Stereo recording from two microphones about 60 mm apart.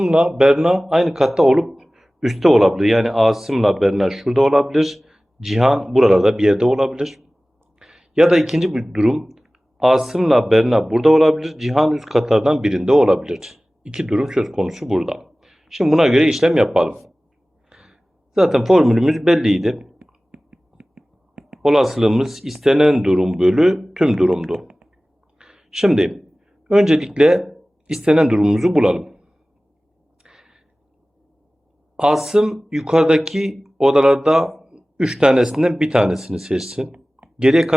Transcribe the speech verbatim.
Asım'la Berna aynı katta olup üstte olabilir. Yani Asım'la Berna şurada olabilir. Cihan buralarda bir yerde olabilir. Ya da ikinci bir durum, Asım'la Berna burada olabilir. Cihan üst katlardan birinde olabilir. İki durum söz konusu burada. Şimdi buna göre işlem yapalım. Zaten formülümüz belliydi. Olasılığımız istenen durum bölü tüm durumdu. Şimdi öncelikle istenen durumumuzu bulalım. Asım yukarıdaki odalarda üç tanesinden bir tanesini seçsin. Geriye kalan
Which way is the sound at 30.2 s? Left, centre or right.
Centre.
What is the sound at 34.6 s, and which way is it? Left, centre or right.
Speech, centre.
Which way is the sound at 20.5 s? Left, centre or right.
Centre.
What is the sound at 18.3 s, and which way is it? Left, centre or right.
A man's voice, centre.